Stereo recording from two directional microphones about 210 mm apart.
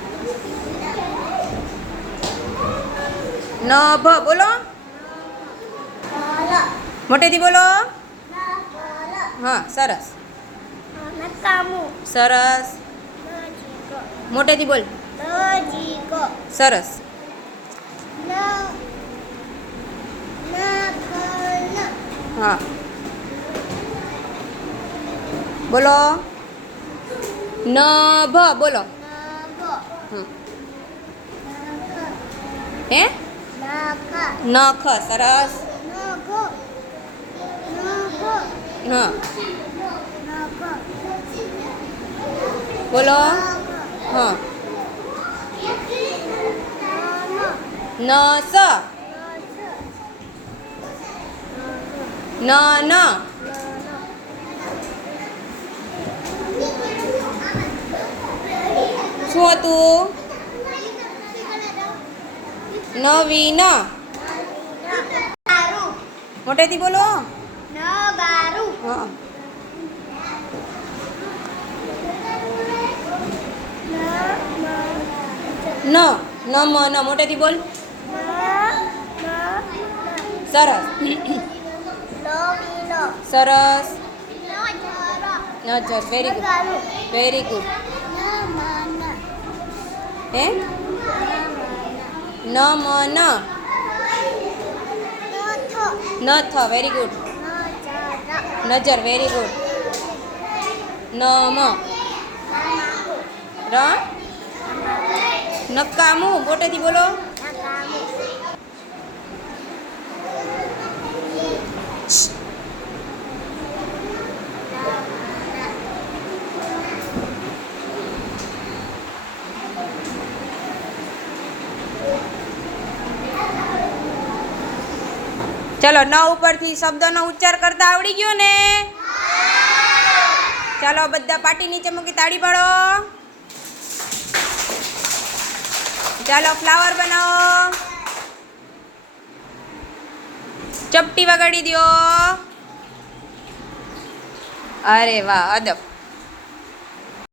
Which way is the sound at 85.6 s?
20° left (ahead or behind).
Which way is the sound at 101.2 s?
25° left (ahead or behind).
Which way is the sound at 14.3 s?
20° left (ahead or behind).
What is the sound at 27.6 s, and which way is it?
Speech, 20° left (ahead or behind).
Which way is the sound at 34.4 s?
30° left (ahead or behind).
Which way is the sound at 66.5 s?
10° left (ahead or behind).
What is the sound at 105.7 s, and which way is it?
A woman's voice, 20° left (ahead or behind).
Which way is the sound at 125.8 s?
10° left (ahead or behind).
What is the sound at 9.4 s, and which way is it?
Speech, 15° left (ahead or behind).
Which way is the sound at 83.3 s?
20° left (ahead or behind).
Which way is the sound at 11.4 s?
5° left (ahead or behind).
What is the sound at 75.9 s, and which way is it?
A woman's voice, 20° left (ahead or behind).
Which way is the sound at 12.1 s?
20° left (ahead or behind).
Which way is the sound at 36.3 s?
10° left (ahead or behind).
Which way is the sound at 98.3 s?
20° left (ahead or behind).